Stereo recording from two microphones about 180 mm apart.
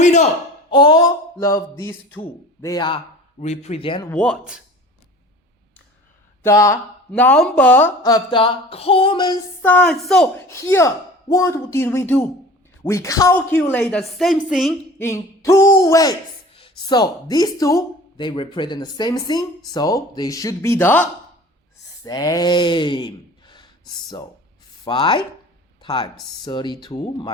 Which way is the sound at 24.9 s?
25° left (ahead or behind).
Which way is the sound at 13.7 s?
5° left (ahead or behind).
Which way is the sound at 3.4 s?
40° left (ahead or behind).